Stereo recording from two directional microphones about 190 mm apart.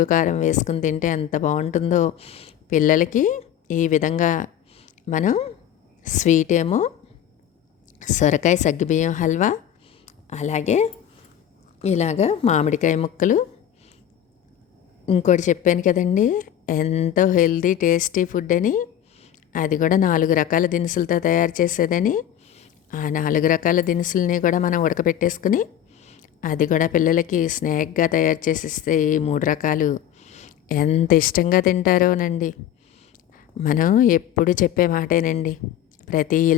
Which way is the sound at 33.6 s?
45° left (ahead or behind).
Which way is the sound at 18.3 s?
45° left (ahead or behind).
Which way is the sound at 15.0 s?
35° left (ahead or behind).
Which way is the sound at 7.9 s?
40° left (ahead or behind).